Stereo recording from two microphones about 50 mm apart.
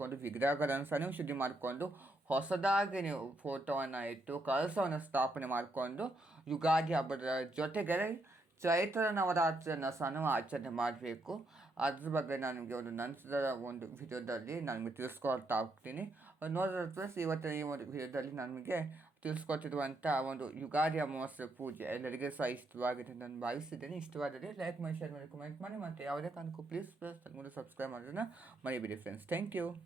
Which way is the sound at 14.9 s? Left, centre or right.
Right.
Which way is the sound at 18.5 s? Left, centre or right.
Right.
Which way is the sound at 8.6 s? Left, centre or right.
Right.